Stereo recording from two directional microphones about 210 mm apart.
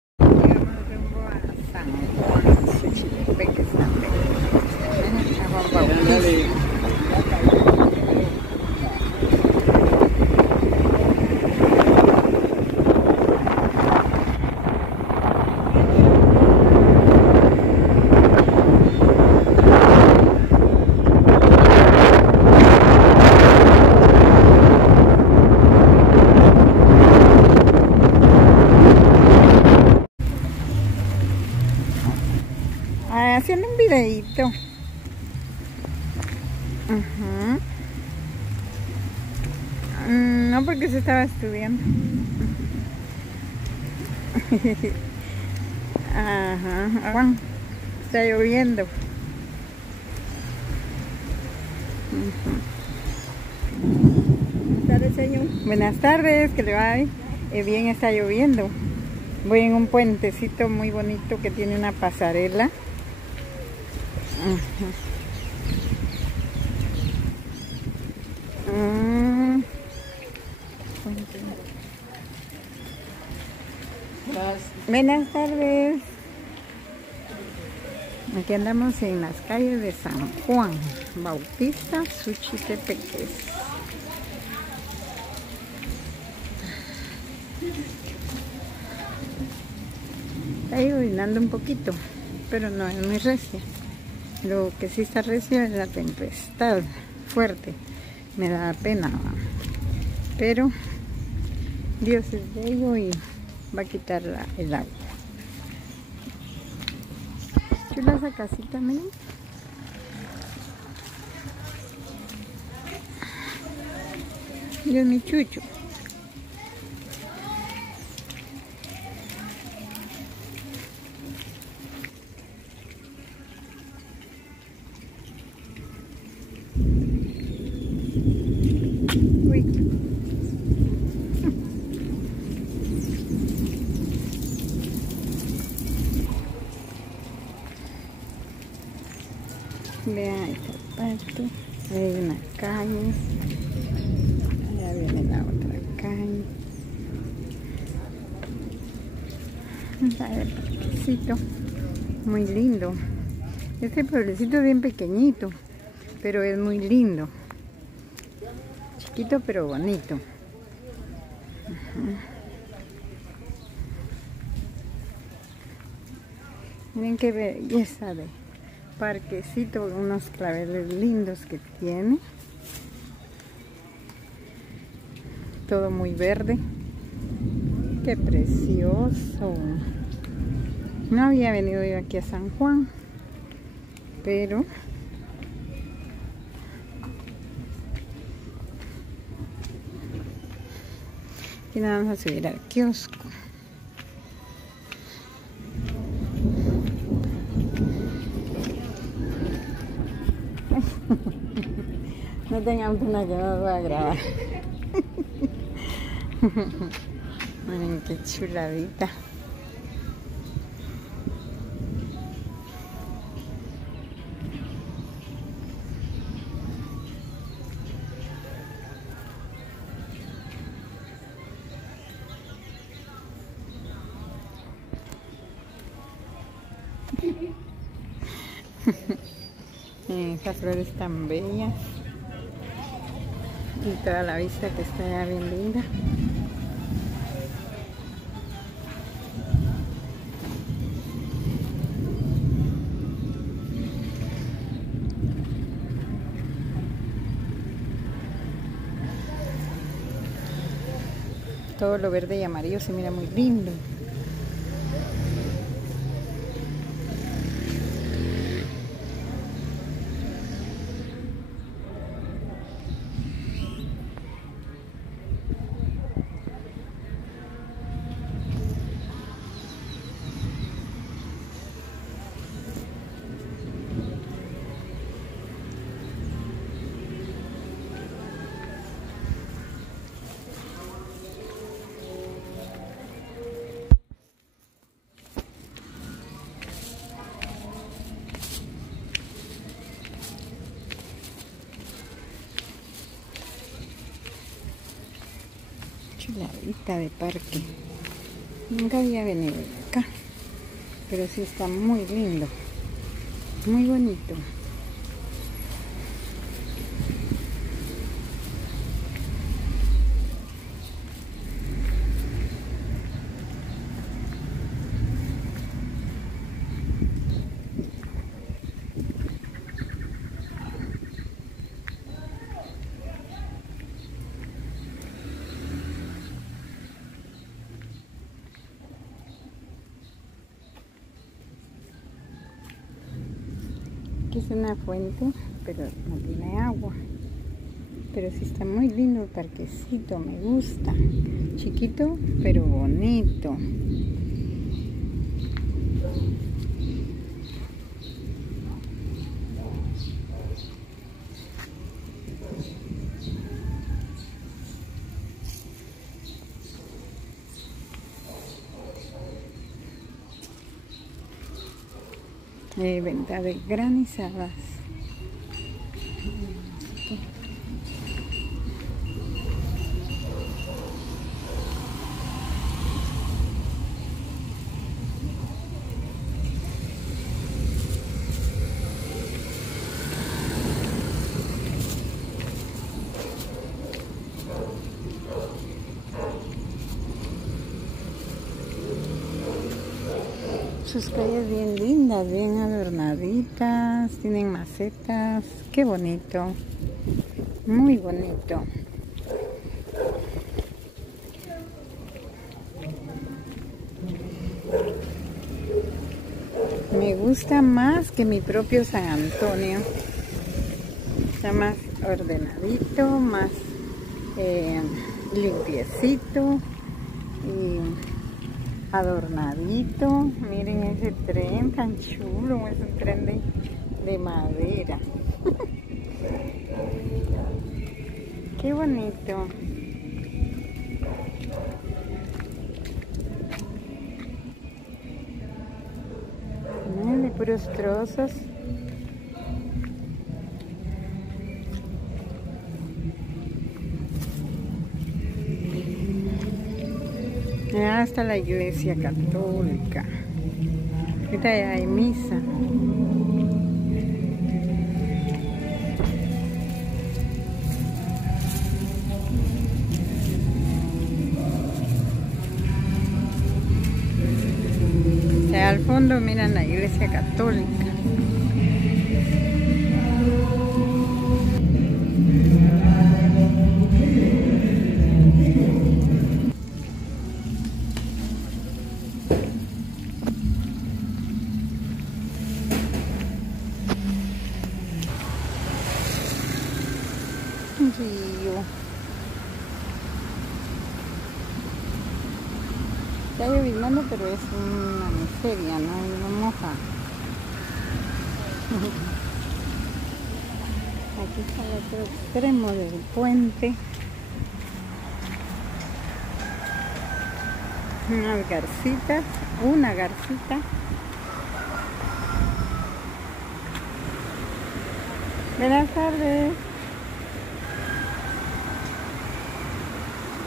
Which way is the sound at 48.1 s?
Centre (ahead or behind).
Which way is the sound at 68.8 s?
5° left (ahead or behind).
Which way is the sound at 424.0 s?
15° left (ahead or behind).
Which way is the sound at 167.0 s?
5° left (ahead or behind).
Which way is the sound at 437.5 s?
15° left (ahead or behind).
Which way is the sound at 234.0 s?
5° right (ahead or behind).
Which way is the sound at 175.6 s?
15° right (ahead or behind).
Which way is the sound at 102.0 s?
10° right (ahead or behind).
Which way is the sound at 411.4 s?
5° left (ahead or behind).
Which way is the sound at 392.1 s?
20° right (ahead or behind).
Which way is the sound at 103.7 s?
5° right (ahead or behind).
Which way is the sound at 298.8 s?
5° right (ahead or behind).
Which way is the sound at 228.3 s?
Centre (ahead or behind).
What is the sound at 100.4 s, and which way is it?
Speech, 5° right (ahead or behind).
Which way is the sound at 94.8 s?
5° right (ahead or behind).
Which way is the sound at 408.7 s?
5° left (ahead or behind).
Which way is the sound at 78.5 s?
10° right (ahead or behind).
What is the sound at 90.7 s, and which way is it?
Speech, 5° right (ahead or behind).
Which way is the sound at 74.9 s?
5° left (ahead or behind).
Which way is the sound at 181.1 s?
5° right (ahead or behind).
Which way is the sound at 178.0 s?
10° right (ahead or behind).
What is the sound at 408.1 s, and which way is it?
Speech, 15° left (ahead or behind).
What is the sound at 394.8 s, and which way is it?
A woman's voice, 15° left (ahead or behind).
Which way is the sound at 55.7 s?
10° left (ahead or behind).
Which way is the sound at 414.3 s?
20° left (ahead or behind).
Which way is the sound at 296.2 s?
5° right (ahead or behind).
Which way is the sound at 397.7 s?
5° right (ahead or behind).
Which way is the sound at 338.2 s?
15° left (ahead or behind).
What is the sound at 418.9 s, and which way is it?
Speech, 15° left (ahead or behind).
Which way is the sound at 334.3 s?
25° left (ahead or behind).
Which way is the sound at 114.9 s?
Centre (ahead or behind).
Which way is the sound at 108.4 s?
10° right (ahead or behind).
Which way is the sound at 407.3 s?
10° left (ahead or behind).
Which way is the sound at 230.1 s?
10° right (ahead or behind).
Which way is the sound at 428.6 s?
5° left (ahead or behind).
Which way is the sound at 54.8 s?
50° left (ahead or behind).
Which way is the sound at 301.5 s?
10° left (ahead or behind).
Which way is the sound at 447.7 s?
10° right (ahead or behind).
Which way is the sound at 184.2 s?
5° right (ahead or behind).